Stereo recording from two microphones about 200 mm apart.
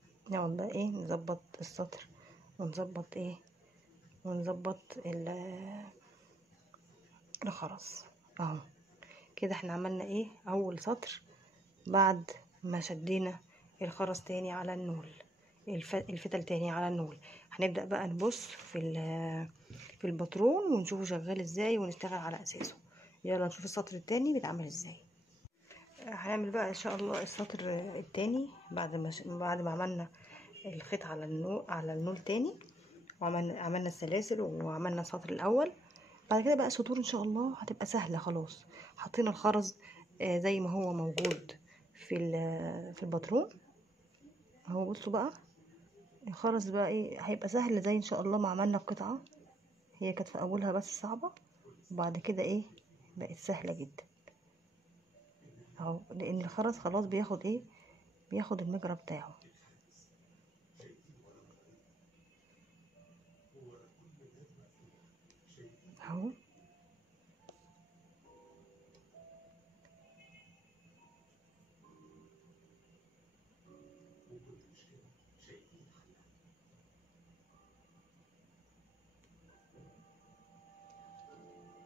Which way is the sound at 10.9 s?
15° right (ahead or behind).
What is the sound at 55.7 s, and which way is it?
Speech, 25° right (ahead or behind).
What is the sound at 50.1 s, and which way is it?
Speech, 20° right (ahead or behind).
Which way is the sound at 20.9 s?
Centre (ahead or behind).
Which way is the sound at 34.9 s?
5° left (ahead or behind).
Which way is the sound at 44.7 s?
20° right (ahead or behind).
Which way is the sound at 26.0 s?
10° left (ahead or behind).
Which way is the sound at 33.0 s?
35° left (ahead or behind).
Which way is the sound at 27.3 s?
20° left (ahead or behind).